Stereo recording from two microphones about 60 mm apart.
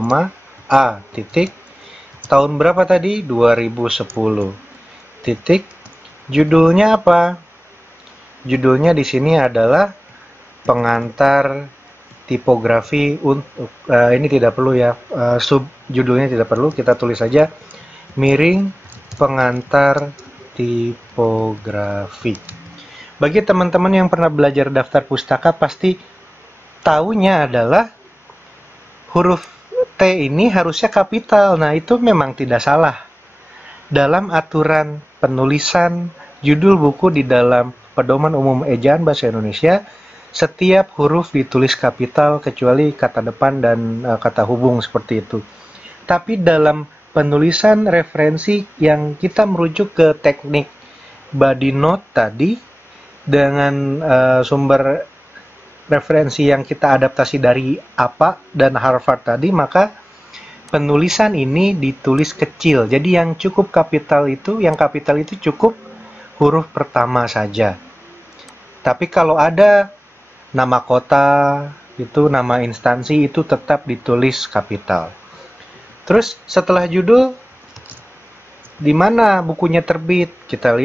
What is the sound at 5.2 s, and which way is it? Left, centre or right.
Speech, centre.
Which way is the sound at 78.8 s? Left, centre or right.
Centre.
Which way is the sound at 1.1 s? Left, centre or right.
Centre.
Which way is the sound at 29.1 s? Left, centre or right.
Centre.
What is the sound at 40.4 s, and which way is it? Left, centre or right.
Speech, centre.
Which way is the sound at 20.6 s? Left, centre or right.
Centre.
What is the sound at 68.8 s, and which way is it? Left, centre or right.
Speech, centre.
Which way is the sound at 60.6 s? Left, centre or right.
Centre.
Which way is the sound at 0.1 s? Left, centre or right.
Centre.